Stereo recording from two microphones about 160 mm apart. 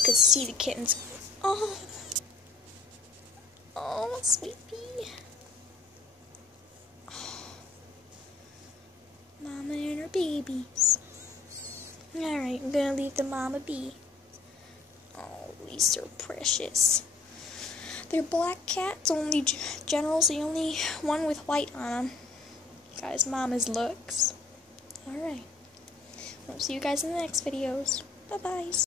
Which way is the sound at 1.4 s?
Centre (ahead or behind).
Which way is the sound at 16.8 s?
15° right (ahead or behind).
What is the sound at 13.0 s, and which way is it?
Speech, 10° right (ahead or behind).